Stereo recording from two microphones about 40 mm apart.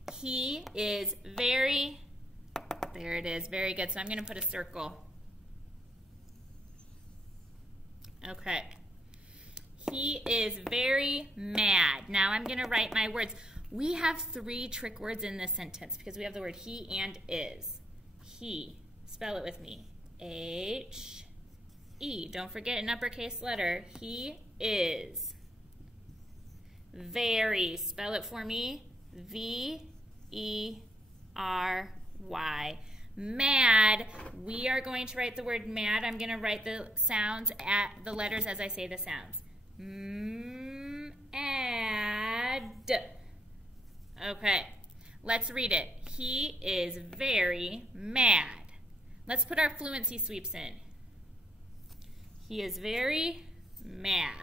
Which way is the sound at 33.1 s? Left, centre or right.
Right.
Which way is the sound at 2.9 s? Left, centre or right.
Centre.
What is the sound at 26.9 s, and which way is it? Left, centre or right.
A woman's voice, centre.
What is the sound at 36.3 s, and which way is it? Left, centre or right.
A woman's voice, centre.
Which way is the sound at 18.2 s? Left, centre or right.
Centre.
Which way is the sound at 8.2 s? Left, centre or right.
Centre.